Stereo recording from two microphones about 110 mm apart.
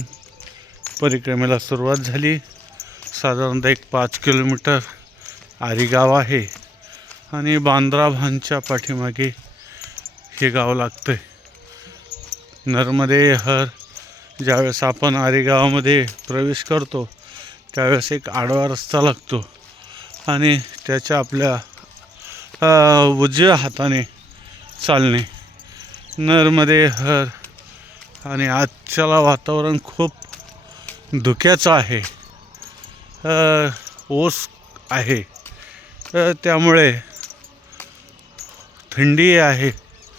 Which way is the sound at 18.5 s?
45° right (ahead or behind).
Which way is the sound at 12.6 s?
40° right (ahead or behind).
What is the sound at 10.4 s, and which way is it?
Speech, 20° right (ahead or behind).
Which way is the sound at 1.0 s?
35° right (ahead or behind).